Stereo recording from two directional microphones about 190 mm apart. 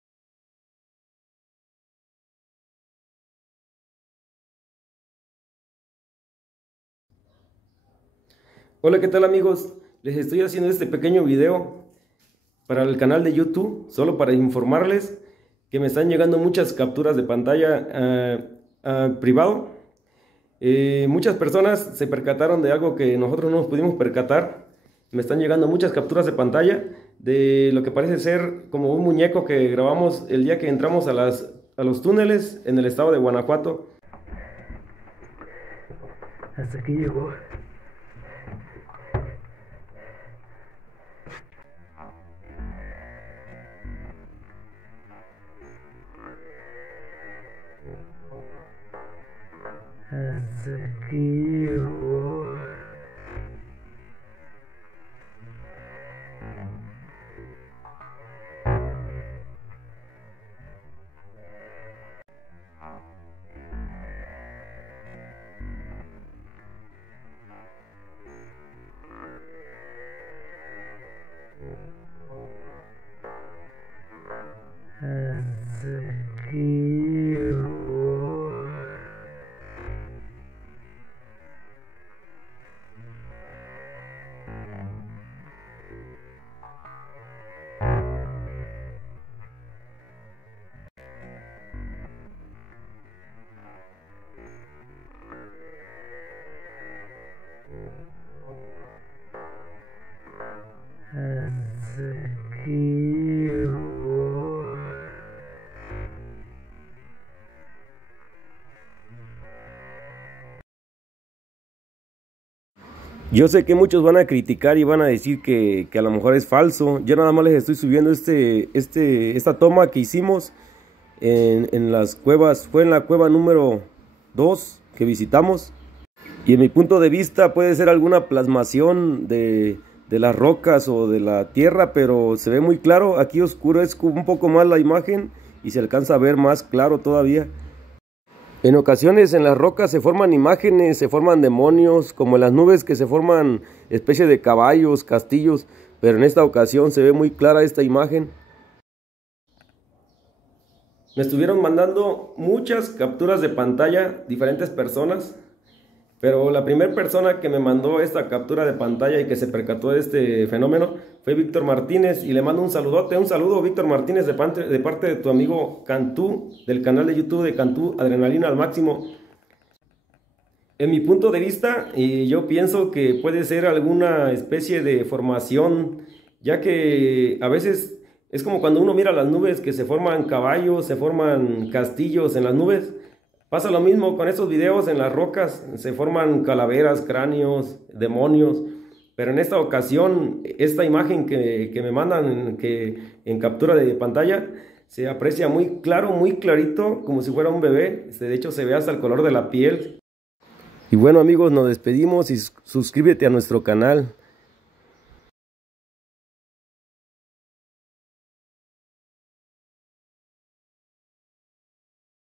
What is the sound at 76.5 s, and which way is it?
Music, 10° right (ahead or behind).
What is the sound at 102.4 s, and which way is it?
Music, 10° right (ahead or behind).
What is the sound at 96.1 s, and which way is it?
Music, 10° right (ahead or behind).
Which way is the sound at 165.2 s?
Centre (ahead or behind).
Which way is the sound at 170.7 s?
Centre (ahead or behind).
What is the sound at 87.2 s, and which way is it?
Music, 15° right (ahead or behind).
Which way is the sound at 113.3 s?
15° right (ahead or behind).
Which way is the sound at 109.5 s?
15° right (ahead or behind).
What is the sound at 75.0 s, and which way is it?
Music, 10° right (ahead or behind).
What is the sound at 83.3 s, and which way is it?
Music, 15° right (ahead or behind).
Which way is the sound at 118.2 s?
15° right (ahead or behind).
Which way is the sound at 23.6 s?
Centre (ahead or behind).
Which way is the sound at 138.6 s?
15° right (ahead or behind).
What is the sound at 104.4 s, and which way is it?
Music, 15° right (ahead or behind).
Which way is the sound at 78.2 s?
20° right (ahead or behind).